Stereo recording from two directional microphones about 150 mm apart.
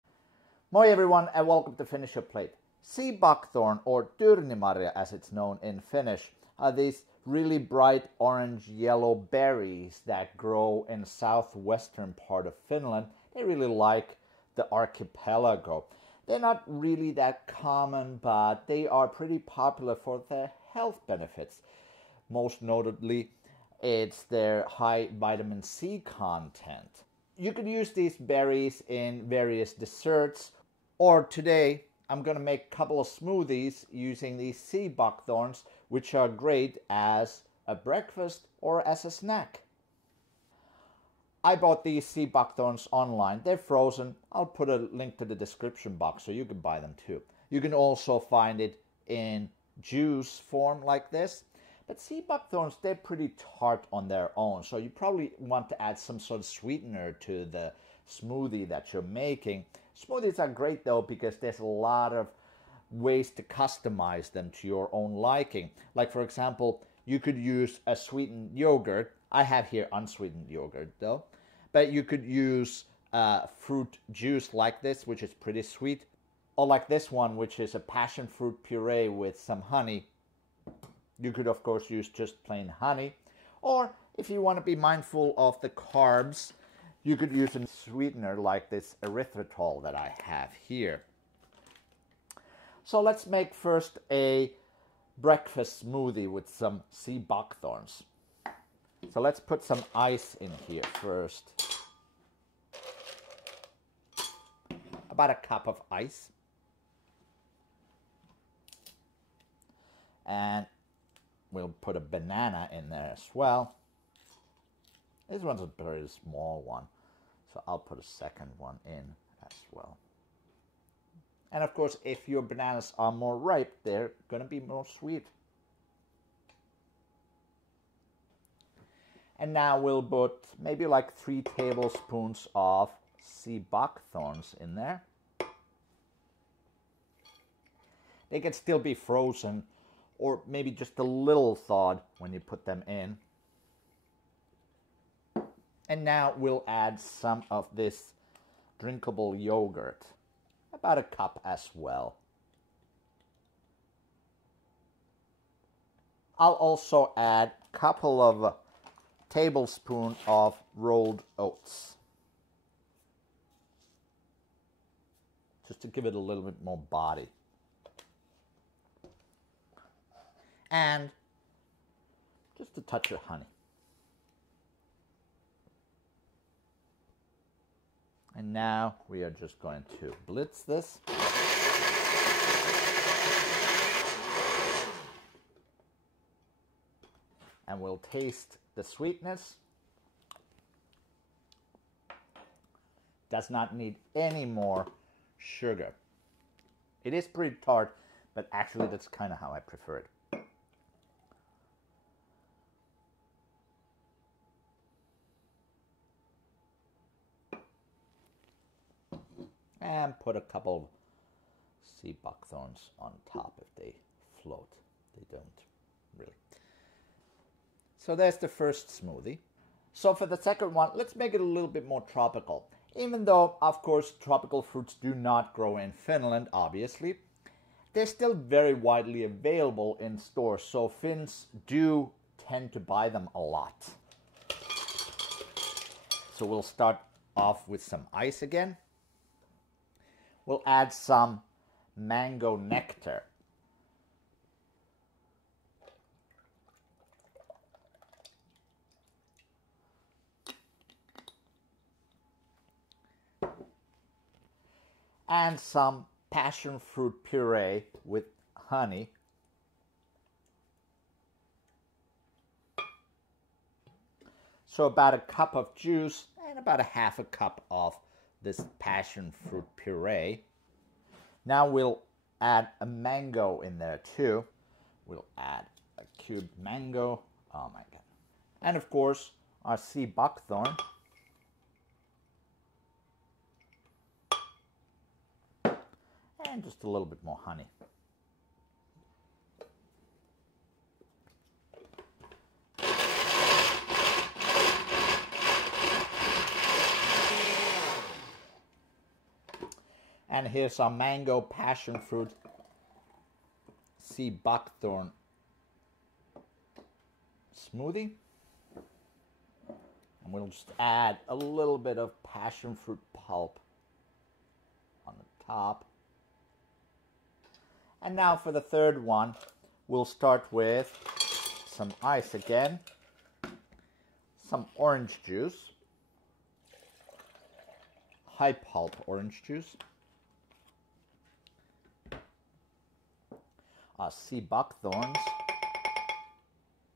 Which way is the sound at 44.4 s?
50° left (ahead or behind).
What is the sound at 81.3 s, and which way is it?
A child's voice, 30° left (ahead or behind).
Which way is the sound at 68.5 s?
65° left (ahead or behind).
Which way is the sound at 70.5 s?
60° left (ahead or behind).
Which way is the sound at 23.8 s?
30° left (ahead or behind).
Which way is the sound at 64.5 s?
40° left (ahead or behind).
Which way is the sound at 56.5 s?
60° left (ahead or behind).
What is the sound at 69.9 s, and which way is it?
Speech, 40° left (ahead or behind).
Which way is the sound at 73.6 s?
40° left (ahead or behind).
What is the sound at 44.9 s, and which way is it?
Speech, 40° left (ahead or behind).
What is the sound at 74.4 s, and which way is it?
Speech, 65° left (ahead or behind).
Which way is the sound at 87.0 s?
40° left (ahead or behind).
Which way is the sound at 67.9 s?
35° left (ahead or behind).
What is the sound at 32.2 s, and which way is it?
Speech, 45° left (ahead or behind).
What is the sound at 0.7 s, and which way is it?
Speech, 30° left (ahead or behind).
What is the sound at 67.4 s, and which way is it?
Speech, 55° left (ahead or behind).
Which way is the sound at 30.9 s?
65° left (ahead or behind).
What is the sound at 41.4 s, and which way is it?
Speech, 50° left (ahead or behind).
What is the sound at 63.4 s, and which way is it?
Speech, 65° left (ahead or behind).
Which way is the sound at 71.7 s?
90° left.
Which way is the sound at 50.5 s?
70° left (ahead or behind).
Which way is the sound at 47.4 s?
70° left (ahead or behind).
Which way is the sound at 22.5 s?
45° left (ahead or behind).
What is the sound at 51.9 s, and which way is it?
Speech, 40° left (ahead or behind).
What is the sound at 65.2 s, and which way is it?
Speech, 55° left (ahead or behind).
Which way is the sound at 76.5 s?
40° left (ahead or behind).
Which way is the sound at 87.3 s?
25° left (ahead or behind).